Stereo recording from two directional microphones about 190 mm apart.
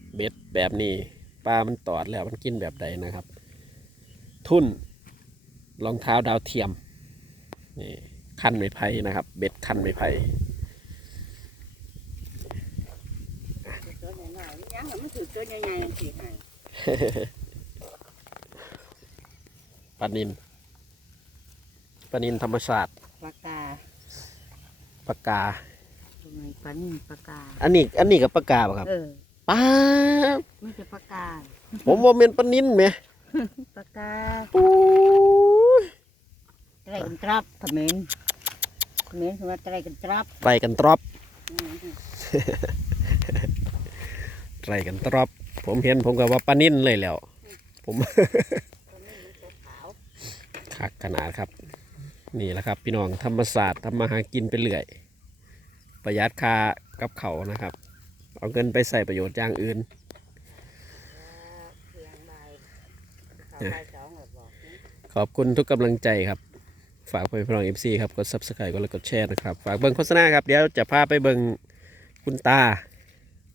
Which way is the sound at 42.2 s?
15° right (ahead or behind).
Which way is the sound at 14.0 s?
55° right (ahead or behind).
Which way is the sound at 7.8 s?
25° right (ahead or behind).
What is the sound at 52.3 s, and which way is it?
Speech, 20° right (ahead or behind).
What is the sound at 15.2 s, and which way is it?
Speech, 40° right (ahead or behind).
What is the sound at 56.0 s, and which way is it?
Speech, 5° right (ahead or behind).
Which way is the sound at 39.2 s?
25° right (ahead or behind).